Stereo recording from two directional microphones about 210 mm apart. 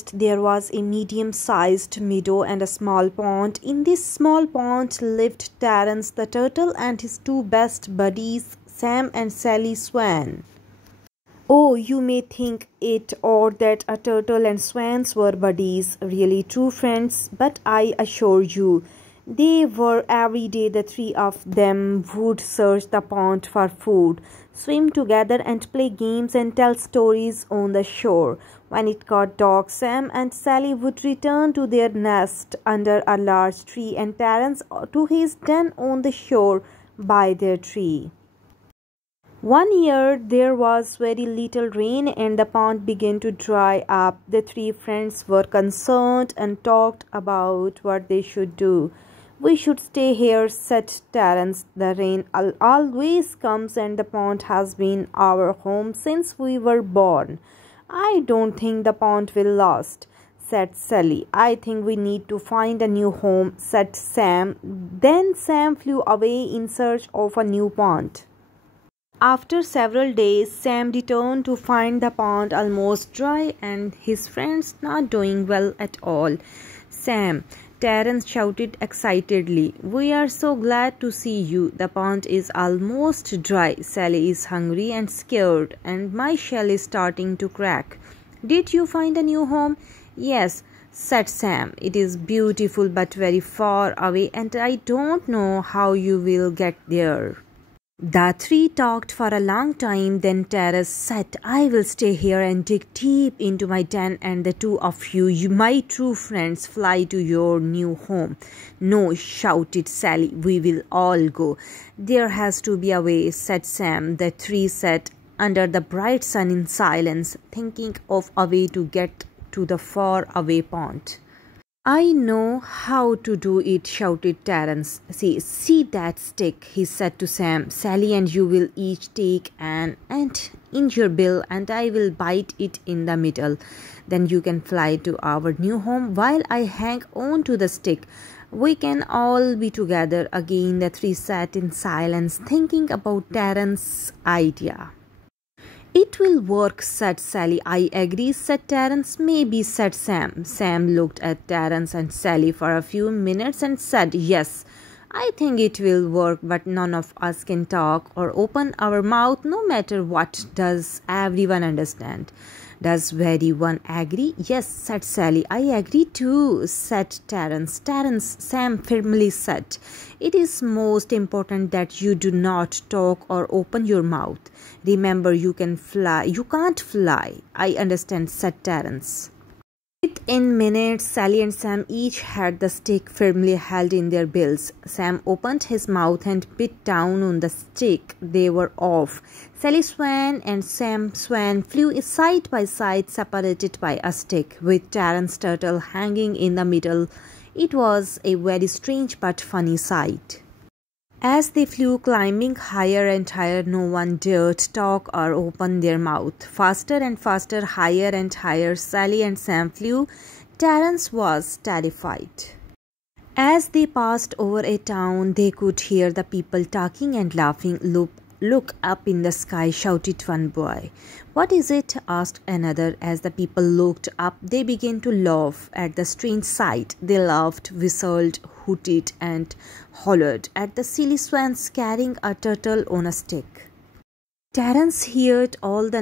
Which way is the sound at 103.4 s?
10° left (ahead or behind).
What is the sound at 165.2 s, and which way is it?
Speech, 15° left (ahead or behind).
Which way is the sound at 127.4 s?
10° left (ahead or behind).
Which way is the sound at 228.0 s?
15° left (ahead or behind).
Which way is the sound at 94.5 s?
15° left (ahead or behind).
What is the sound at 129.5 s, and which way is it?
A woman's voice, 10° left (ahead or behind).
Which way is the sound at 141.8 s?
15° left (ahead or behind).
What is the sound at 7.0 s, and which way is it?
Speech, 10° left (ahead or behind).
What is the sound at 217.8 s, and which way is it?
A woman's voice, 15° left (ahead or behind).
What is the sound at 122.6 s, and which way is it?
A woman's voice, 15° left (ahead or behind).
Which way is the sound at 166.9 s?
15° left (ahead or behind).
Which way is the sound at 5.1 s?
15° left (ahead or behind).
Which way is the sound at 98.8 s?
10° left (ahead or behind).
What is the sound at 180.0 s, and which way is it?
Speech, 10° left (ahead or behind).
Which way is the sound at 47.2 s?
10° left (ahead or behind).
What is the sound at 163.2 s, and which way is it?
A woman's voice, 10° left (ahead or behind).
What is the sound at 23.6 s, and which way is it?
A woman's voice, 10° left (ahead or behind).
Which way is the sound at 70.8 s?
Centre (ahead or behind).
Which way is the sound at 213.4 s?
10° left (ahead or behind).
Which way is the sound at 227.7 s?
Centre (ahead or behind).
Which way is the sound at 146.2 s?
10° left (ahead or behind).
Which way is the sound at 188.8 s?
10° left (ahead or behind).